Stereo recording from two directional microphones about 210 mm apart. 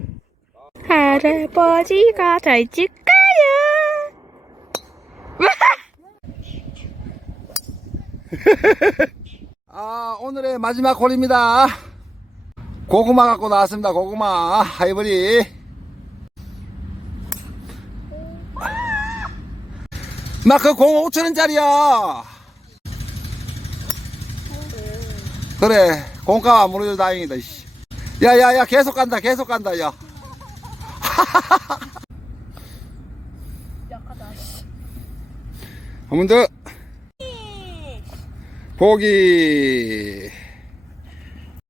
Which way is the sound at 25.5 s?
Centre (ahead or behind).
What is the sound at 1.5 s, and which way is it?
A man's voice, centre (ahead or behind).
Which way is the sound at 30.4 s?
Centre (ahead or behind).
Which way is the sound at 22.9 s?
30° left (ahead or behind).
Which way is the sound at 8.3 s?
Centre (ahead or behind).